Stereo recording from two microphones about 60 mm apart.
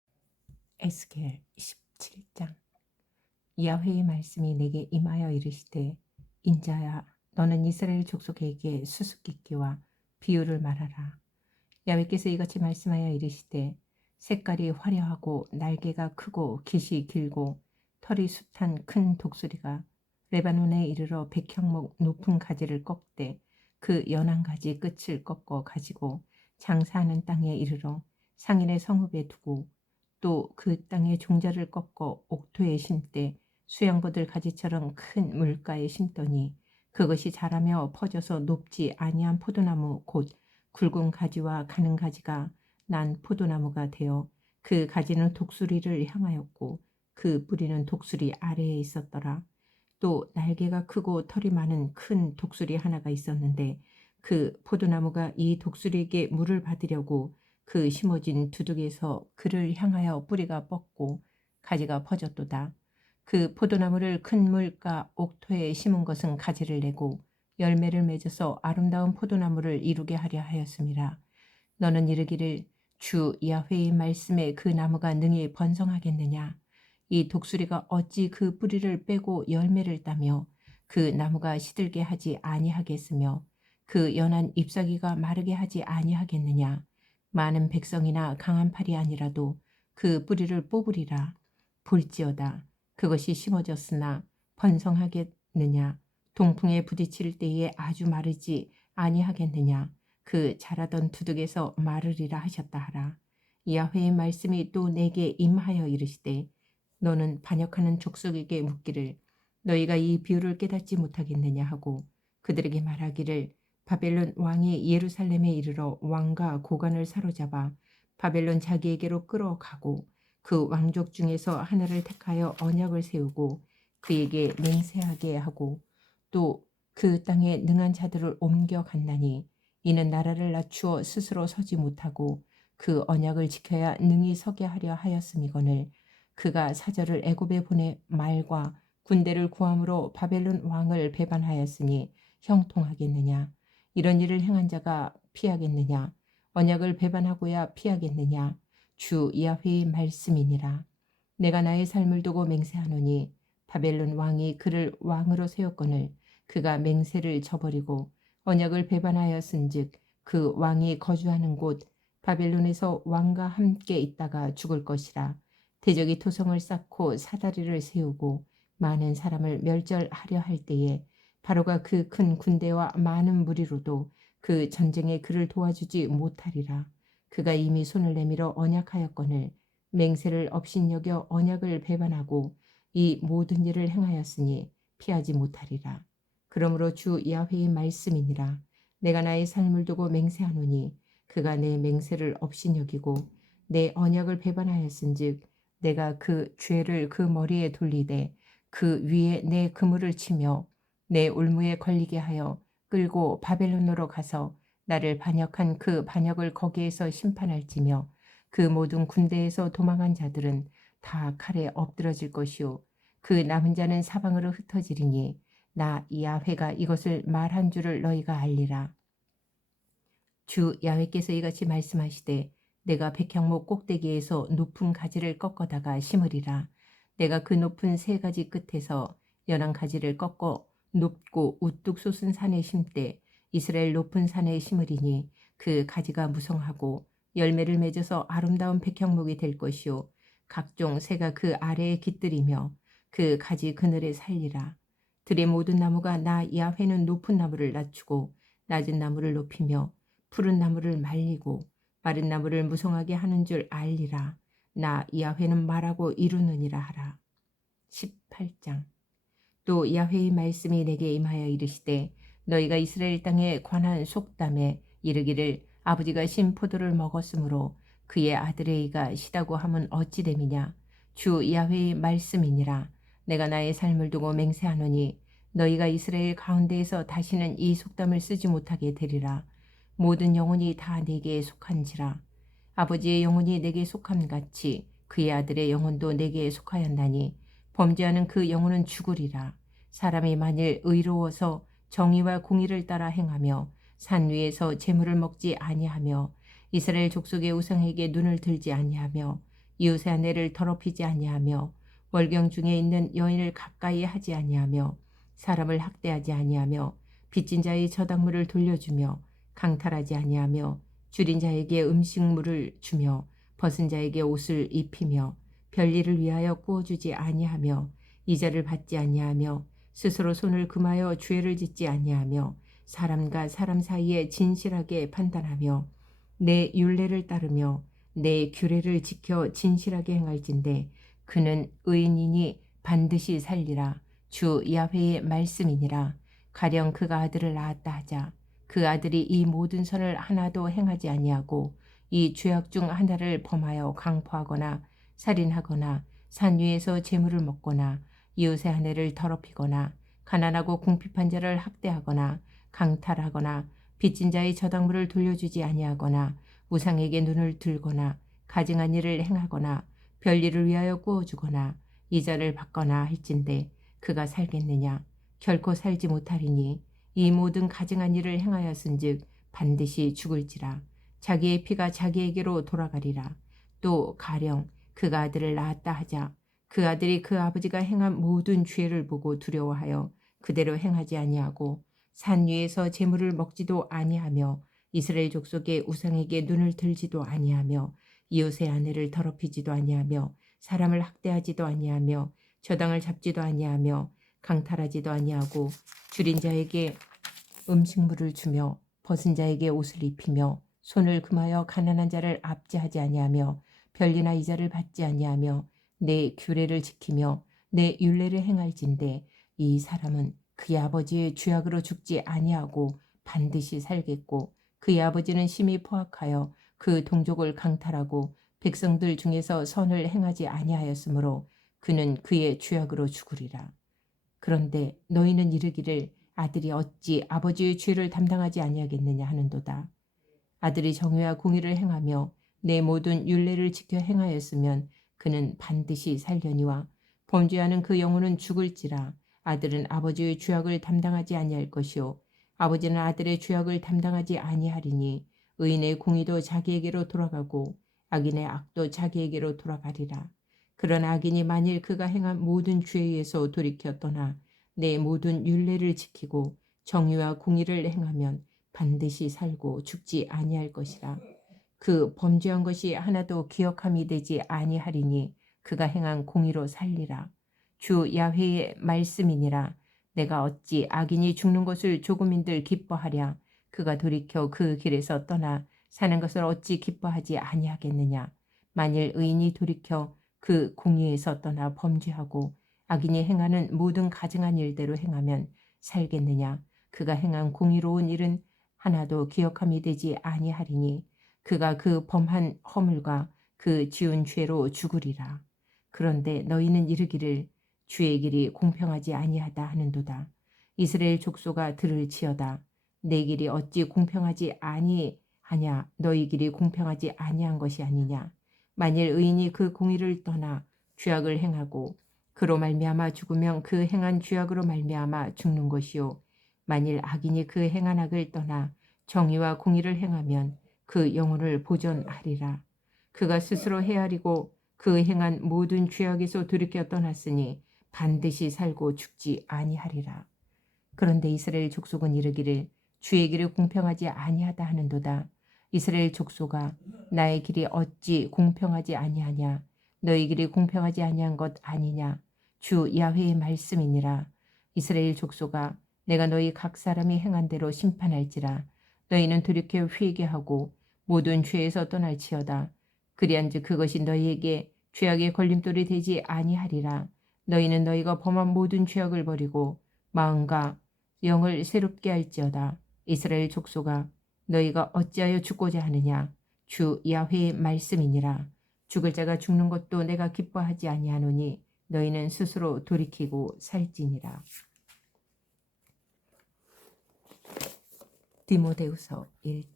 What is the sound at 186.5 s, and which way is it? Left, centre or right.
Speech, left.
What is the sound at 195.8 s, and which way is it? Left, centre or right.
Speech, left.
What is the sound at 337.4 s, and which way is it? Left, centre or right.
A woman's voice, centre.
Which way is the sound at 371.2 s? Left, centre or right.
Centre.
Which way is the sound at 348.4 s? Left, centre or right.
Centre.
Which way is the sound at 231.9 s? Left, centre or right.
Left.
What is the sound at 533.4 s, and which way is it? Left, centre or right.
Speech, left.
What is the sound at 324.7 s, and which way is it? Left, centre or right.
A woman's voice, left.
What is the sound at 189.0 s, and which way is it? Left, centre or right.
A woman's voice, left.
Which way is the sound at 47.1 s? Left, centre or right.
Left.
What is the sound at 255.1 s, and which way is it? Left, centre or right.
Speech, left.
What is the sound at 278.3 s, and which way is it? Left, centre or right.
Speech, left.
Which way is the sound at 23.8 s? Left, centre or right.
Left.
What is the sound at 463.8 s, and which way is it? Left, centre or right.
A woman's voice, left.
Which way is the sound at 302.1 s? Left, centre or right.
Left.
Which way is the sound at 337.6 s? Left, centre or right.
Centre.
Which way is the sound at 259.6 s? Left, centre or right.
Left.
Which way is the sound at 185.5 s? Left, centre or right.
Left.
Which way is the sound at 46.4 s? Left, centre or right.
Left.